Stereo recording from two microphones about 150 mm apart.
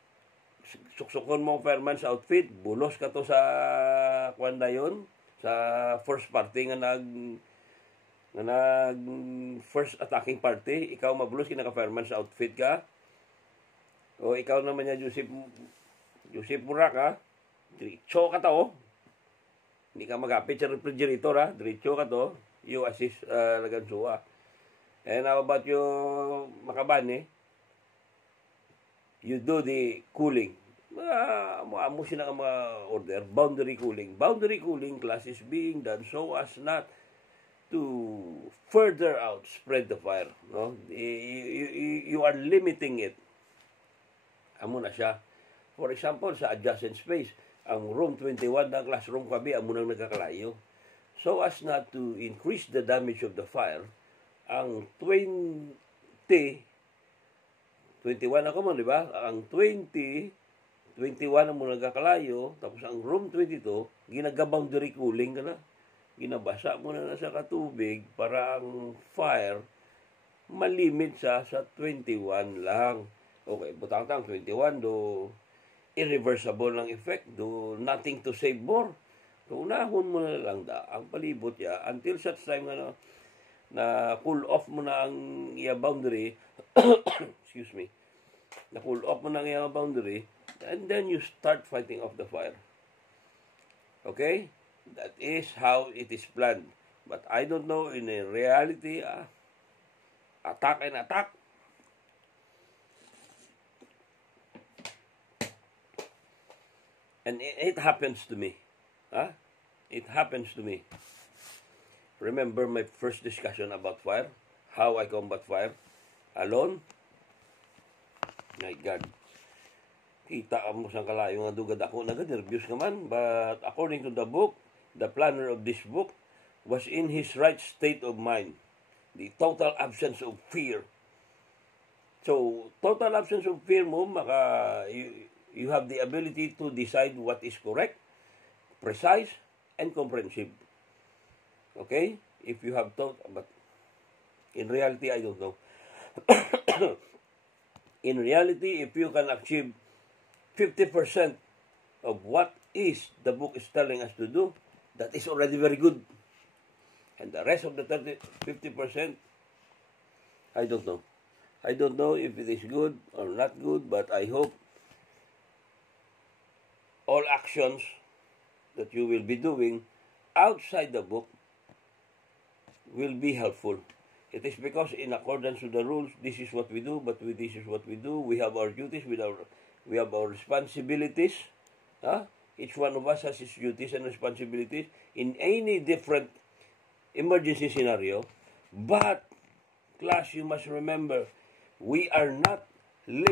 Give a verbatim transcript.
suksukon mong fireman's outfit, bulos ka to sa kwan dayon, sa first party nga nag nga nag first attacking party, ikaw mabulos kina ka fireman's outfit ka. O ikaw naman ya Joseph Joseph Murak ha. Diretso ka to. Hindi ka magapit sa refrigerator ha. Diretso ka to. You assist uh, lagansuwa. And how about you Makabane? You do the cooling. Uh, mo sila ka mga order. Boundary cooling. Boundary cooling class is being done so as not to further out spread the fire. No? You, you, you are limiting it. Amo na siya. For example, sa adjacent space, ang room twenty-one na classroom kami, amo nang nagkakalayo. So as not to increase the damage of the fire, ang twenty, twenty-one ako man, di ba? Ang twenty, twenty-one ang muna nagkakalayo, tapos ang room twenty-two, ginaga-boundary cooling ka na. Ginabasa mo na na sa katubig para ang fire malimit sa sa twenty-one lang. Okay, butang-tang twenty-one do irreversible ng effect, do nothing to save more. So unahon mo na lang da ang palibot ya until such time na na cool off mo na ang iya boundary. Excuse me. Na cool off mo na ang iya boundary, and then you start fighting off the fire. Okay? That is how it is planned. But I don't know in a reality, ah, attack and attack. And it, it happens to me. Huh? It happens to me. Remember my first discussion about fire? How I combat fire? Alone? My God. Kita mo sa kalayo nga dugad ako. Nag-nervous naman. But according to the book, the planner of this book was in his right state of mind. The total absence of fear. So, total absence of fear mo, maka... You, You have the ability to decide what is correct, precise, and comprehensive. Okay? If you have thought, but in reality, I don't know. In reality, if you can achieve fifty percent of what is the book is telling us to do, that is already very good. And the rest of the thirty, fifty percent, I don't know. I don't know if it is good or not good, but I hope all actions that you will be doing outside the book will be helpful. It is because in accordance with the rules, this is what we do, but with this is what we do. We have our duties, with our, we have our responsibilities. Huh? Each one of us has his duties and responsibilities in any different emergency scenario. But, class, you must remember, we are not living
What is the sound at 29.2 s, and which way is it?
A man's voice, 20° right (ahead or behind).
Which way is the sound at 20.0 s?
15° right (ahead or behind).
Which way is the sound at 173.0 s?
15° right (ahead or behind).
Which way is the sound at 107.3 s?
15° right (ahead or behind).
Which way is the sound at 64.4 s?
20° right (ahead or behind).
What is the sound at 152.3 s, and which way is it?
Speech, 20° right (ahead or behind).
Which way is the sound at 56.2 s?
15° right (ahead or behind).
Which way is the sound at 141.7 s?
15° right (ahead or behind).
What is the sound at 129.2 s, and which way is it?
A man's voice, 15° right (ahead or behind).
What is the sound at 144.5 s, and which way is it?
Speech, 15° right (ahead or behind).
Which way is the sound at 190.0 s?
15° right (ahead or behind).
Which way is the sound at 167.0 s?
20° right (ahead or behind).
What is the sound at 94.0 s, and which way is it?
Speech, 15° right (ahead or behind).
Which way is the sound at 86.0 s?
15° right (ahead or behind).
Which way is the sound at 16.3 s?
15° right (ahead or behind).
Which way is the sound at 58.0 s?
20° right (ahead or behind).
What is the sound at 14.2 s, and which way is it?
A man's voice, 20° right (ahead or behind).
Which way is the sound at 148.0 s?
15° right (ahead or behind).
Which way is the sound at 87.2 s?
15° right (ahead or behind).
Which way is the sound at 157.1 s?
20° right (ahead or behind).